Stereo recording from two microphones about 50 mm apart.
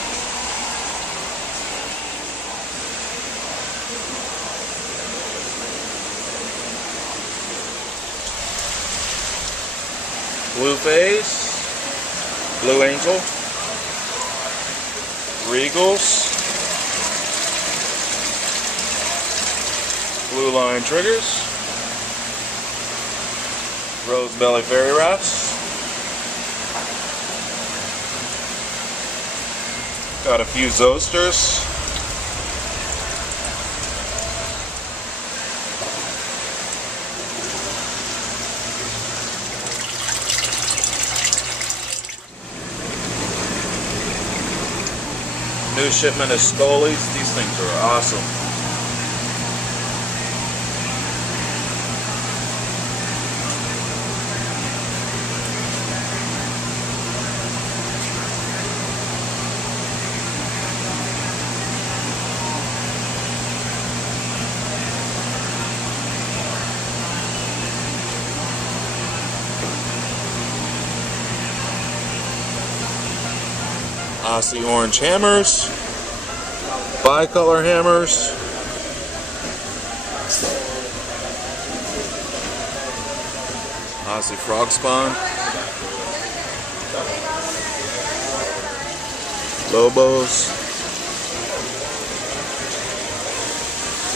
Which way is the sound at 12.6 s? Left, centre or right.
Centre.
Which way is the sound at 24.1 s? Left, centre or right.
Centre.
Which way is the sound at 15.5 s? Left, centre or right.
Centre.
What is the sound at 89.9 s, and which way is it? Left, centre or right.
Speech, left.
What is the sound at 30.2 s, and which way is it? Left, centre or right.
Speech, centre.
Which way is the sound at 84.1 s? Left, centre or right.
Centre.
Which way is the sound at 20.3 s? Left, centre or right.
Centre.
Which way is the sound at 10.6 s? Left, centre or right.
Centre.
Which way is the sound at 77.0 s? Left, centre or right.
Centre.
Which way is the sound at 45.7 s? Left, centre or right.
Centre.